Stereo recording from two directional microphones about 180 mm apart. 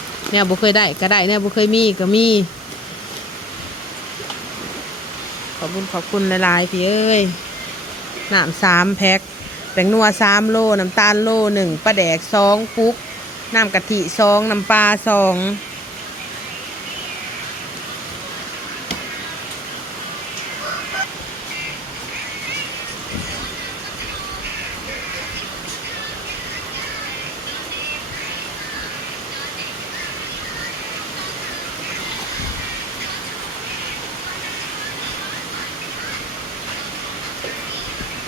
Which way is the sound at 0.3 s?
25° left (ahead or behind).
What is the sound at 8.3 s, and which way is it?
Speech, 25° left (ahead or behind).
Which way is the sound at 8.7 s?
10° left (ahead or behind).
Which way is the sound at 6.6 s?
35° left (ahead or behind).